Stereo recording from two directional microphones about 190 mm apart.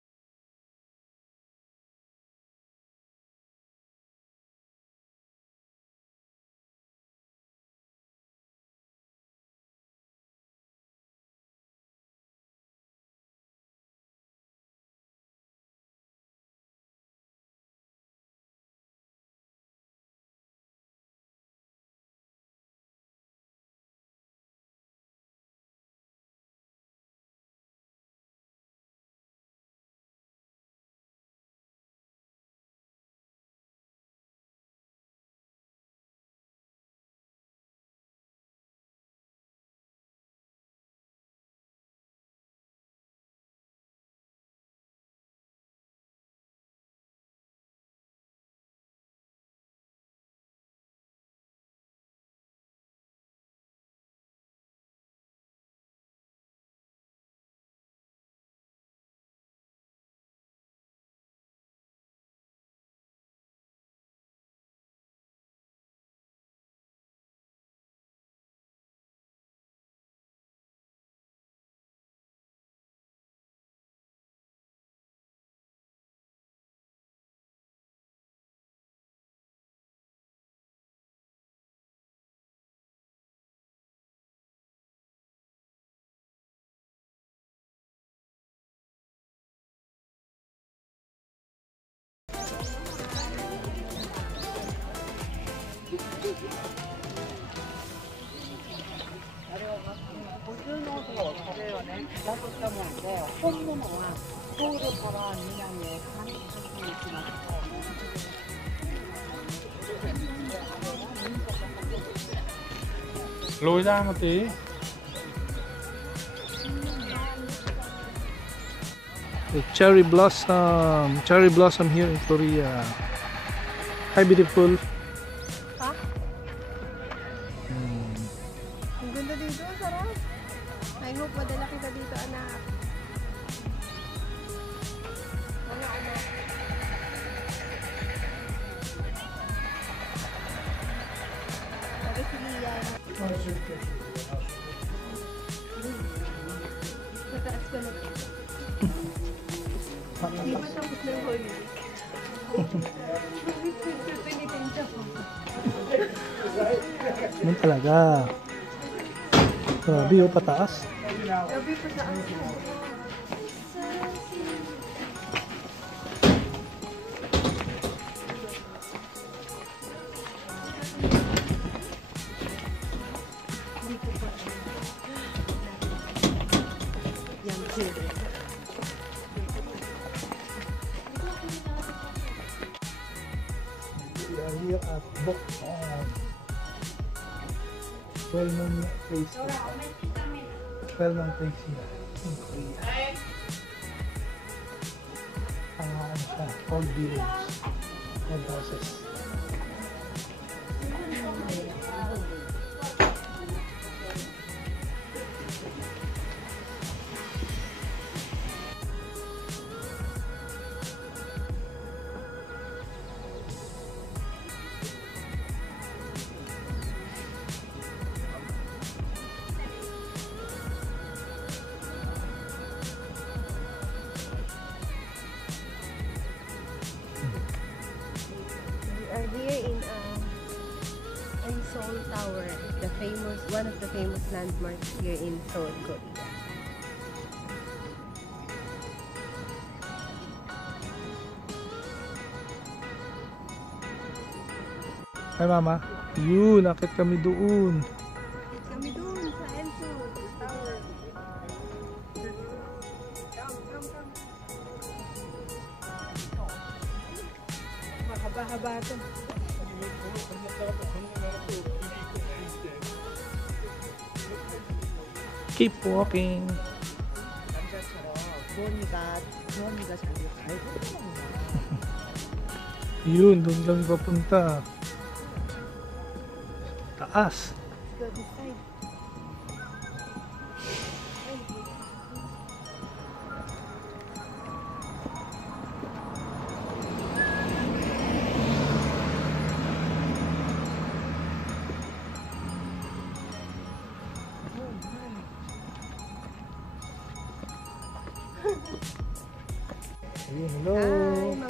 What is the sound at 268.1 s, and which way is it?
Music, centre (ahead or behind).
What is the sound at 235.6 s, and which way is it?
Speech, 5° left (ahead or behind).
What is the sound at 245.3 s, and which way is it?
Speech, centre (ahead or behind).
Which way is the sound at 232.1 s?
Centre (ahead or behind).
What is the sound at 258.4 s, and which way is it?
Speech, centre (ahead or behind).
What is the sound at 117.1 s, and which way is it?
Music, centre (ahead or behind).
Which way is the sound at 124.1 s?
Centre (ahead or behind).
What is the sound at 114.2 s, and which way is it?
Speech, 25° left (ahead or behind).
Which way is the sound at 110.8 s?
Centre (ahead or behind).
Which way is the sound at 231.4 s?
Centre (ahead or behind).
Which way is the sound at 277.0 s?
Centre (ahead or behind).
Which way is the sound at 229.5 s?
Centre (ahead or behind).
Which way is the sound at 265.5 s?
Centre (ahead or behind).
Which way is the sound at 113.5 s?
Centre (ahead or behind).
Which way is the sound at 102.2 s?
Centre (ahead or behind).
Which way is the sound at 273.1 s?
Centre (ahead or behind).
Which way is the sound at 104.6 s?
50° right (ahead or behind).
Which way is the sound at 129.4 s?
Centre (ahead or behind).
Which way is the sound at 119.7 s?
Centre (ahead or behind).